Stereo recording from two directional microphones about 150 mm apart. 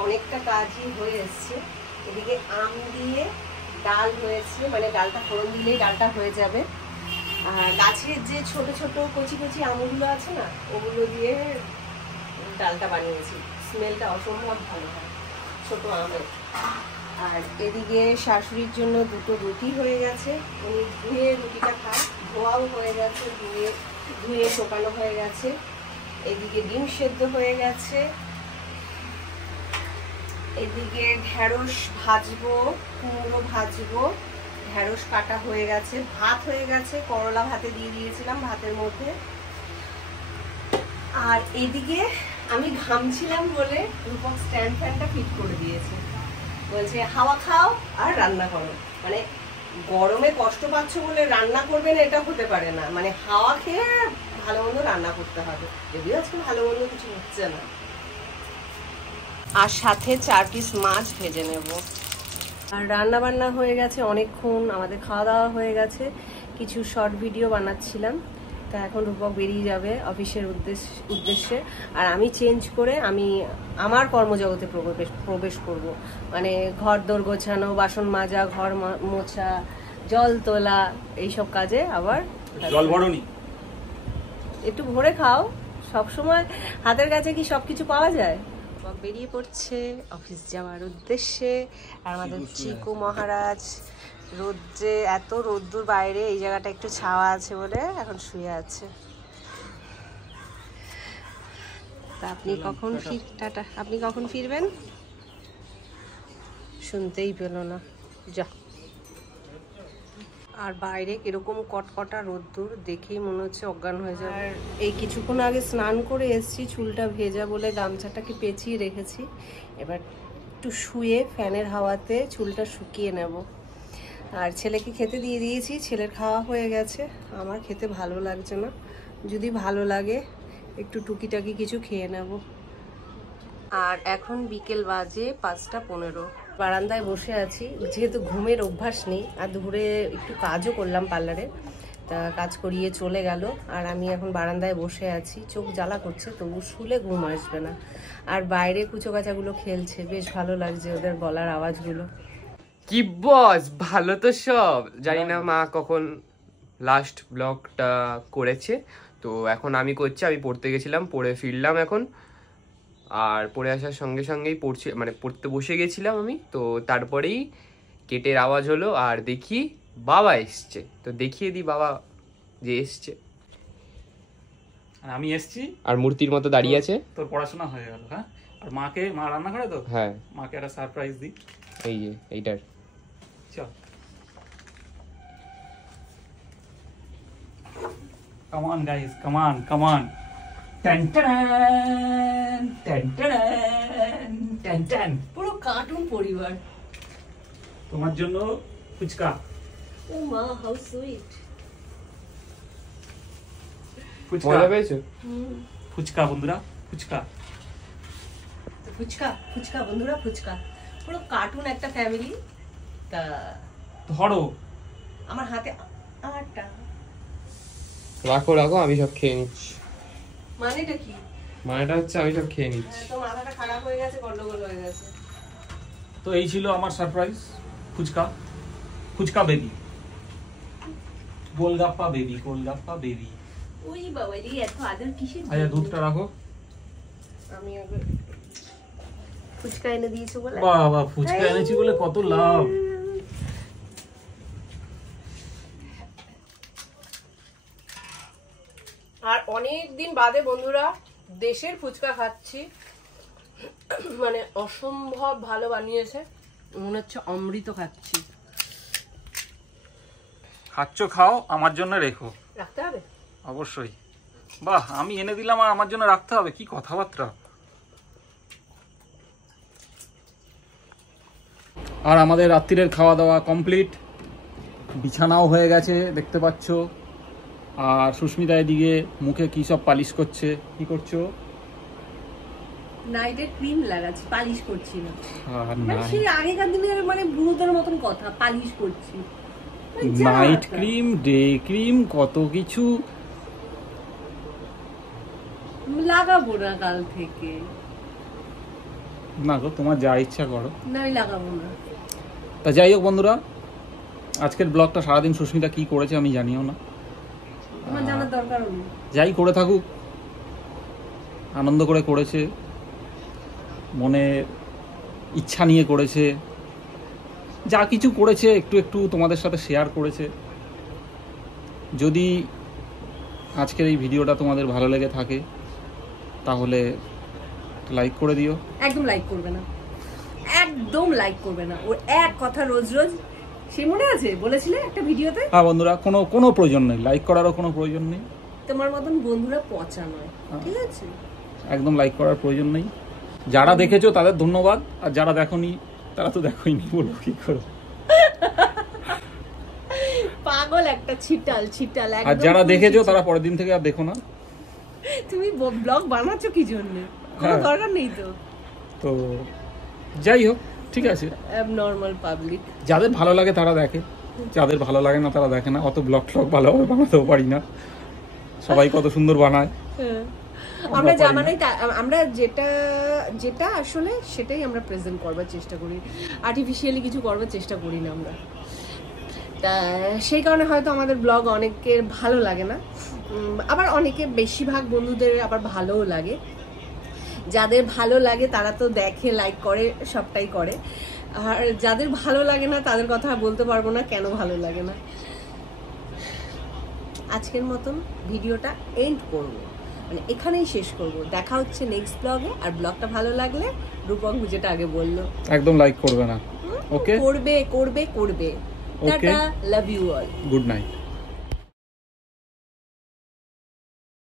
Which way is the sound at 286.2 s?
10° right (ahead or behind).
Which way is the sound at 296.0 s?
10° right (ahead or behind).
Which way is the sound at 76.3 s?
5° left (ahead or behind).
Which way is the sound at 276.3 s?
20° left (ahead or behind).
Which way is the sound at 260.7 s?
15° left (ahead or behind).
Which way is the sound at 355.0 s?
20° right (ahead or behind).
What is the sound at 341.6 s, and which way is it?
Speech, 10° left (ahead or behind).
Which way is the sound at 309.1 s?
Centre (ahead or behind).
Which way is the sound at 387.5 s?
20° right (ahead or behind).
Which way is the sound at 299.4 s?
Centre (ahead or behind).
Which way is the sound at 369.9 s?
20° right (ahead or behind).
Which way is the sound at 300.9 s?
15° right (ahead or behind).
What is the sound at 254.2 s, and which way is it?
A man's voice, 15° left (ahead or behind).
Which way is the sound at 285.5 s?
10° left (ahead or behind).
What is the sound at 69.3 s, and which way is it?
A woman's voice, 10° left (ahead or behind).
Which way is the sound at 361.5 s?
15° right (ahead or behind).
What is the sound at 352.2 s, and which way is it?
A man's voice, 5° left (ahead or behind).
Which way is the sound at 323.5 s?
5° left (ahead or behind).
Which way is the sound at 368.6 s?
Centre (ahead or behind).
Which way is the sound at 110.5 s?
5° left (ahead or behind).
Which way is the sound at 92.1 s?
Centre (ahead or behind).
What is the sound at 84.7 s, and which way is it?
A woman's voice, 10° left (ahead or behind).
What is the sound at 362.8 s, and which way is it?
A man's voice, centre (ahead or behind).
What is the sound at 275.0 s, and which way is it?
Speech, 20° left (ahead or behind).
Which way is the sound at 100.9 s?
Centre (ahead or behind).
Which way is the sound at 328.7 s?
15° right (ahead or behind).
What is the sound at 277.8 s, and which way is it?
Speech, 10° left (ahead or behind).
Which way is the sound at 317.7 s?
Centre (ahead or behind).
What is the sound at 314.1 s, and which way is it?
Speech, centre (ahead or behind).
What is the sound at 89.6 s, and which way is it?
Speech, 5° left (ahead or behind).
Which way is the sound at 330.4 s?
15° right (ahead or behind).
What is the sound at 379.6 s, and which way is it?
A woman's voice, 25° right (ahead or behind).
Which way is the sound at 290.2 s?
10° left (ahead or behind).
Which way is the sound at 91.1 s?
5° left (ahead or behind).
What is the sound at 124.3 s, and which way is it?
A woman's voice, centre (ahead or behind).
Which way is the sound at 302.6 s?
5° left (ahead or behind).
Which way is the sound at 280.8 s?
5° right (ahead or behind).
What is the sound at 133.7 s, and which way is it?
A woman's voice, 10° left (ahead or behind).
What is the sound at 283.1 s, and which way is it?
A woman's voice, 15° right (ahead or behind).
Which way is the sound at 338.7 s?
20° right (ahead or behind).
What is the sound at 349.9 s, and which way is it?
A woman's voice, 10° right (ahead or behind).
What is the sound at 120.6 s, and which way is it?
A woman's voice, centre (ahead or behind).